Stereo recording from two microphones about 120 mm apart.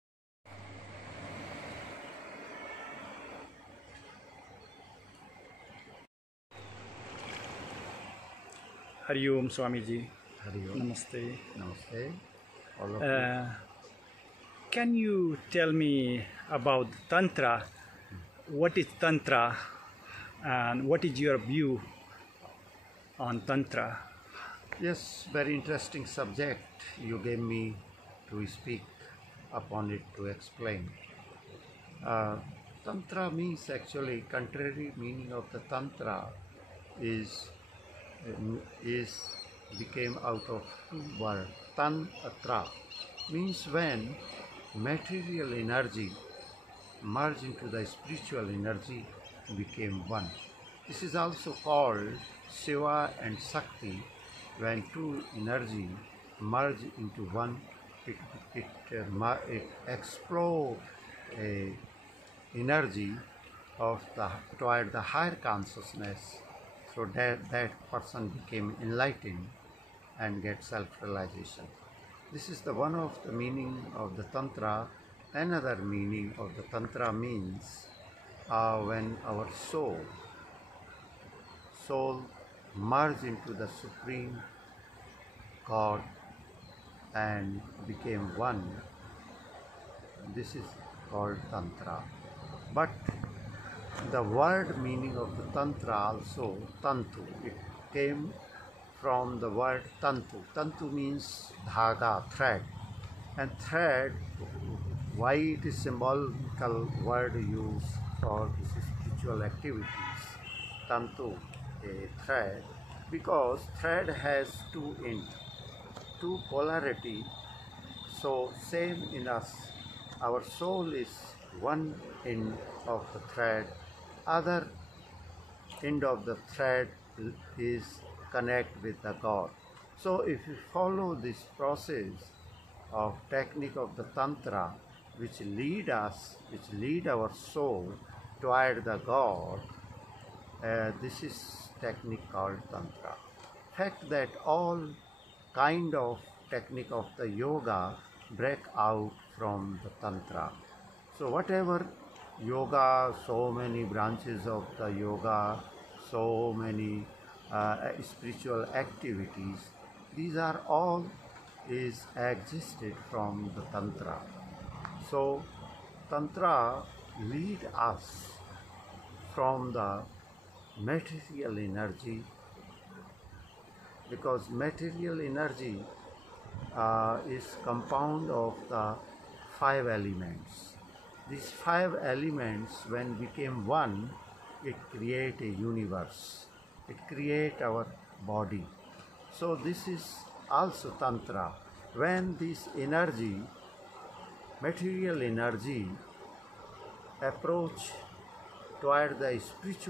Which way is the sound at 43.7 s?
30° right (ahead or behind).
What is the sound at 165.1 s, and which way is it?
Speech, centre (ahead or behind).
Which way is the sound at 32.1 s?
20° right (ahead or behind).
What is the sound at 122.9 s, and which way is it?
Speech, 5° right (ahead or behind).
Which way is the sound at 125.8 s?
Centre (ahead or behind).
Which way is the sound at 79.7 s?
10° right (ahead or behind).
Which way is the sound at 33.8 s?
35° right (ahead or behind).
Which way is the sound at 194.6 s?
Centre (ahead or behind).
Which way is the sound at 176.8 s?
Centre (ahead or behind).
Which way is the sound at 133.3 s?
Centre (ahead or behind).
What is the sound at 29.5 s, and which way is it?
Speech, 15° right (ahead or behind).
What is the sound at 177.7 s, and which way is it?
Speech, centre (ahead or behind).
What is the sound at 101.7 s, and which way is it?
Speech, centre (ahead or behind).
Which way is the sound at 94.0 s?
Centre (ahead or behind).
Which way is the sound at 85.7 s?
5° right (ahead or behind).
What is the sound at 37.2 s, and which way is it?
Speech, 40° right (ahead or behind).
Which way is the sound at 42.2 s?
20° right (ahead or behind).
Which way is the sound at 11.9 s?
15° right (ahead or behind).